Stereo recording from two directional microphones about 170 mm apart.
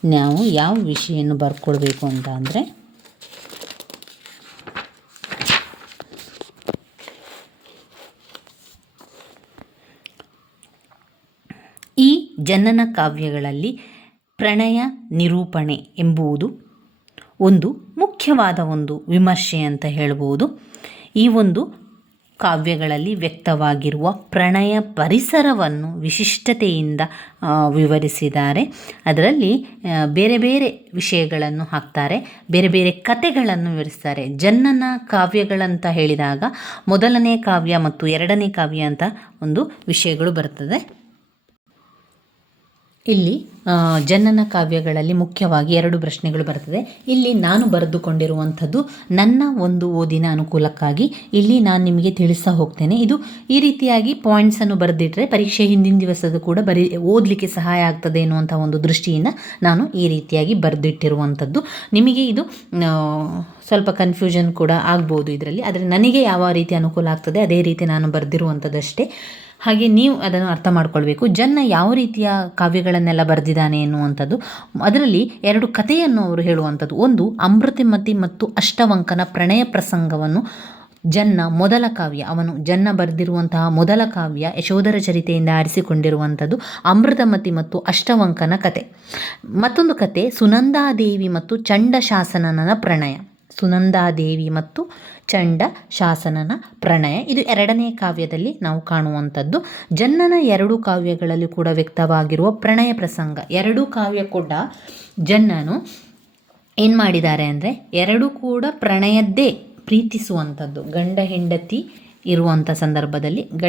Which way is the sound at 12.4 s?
15° right (ahead or behind).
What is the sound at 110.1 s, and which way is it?
A woman's voice, 20° right (ahead or behind).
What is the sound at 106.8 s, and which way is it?
A woman's voice, 10° right (ahead or behind).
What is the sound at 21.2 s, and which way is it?
A woman's voice, 10° right (ahead or behind).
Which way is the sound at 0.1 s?
30° right (ahead or behind).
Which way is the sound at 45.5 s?
20° right (ahead or behind).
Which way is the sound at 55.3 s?
10° right (ahead or behind).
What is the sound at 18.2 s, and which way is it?
A woman's voice, 15° right (ahead or behind).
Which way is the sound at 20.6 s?
5° right (ahead or behind).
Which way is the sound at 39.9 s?
25° right (ahead or behind).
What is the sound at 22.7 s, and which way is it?
A woman's voice, 15° right (ahead or behind).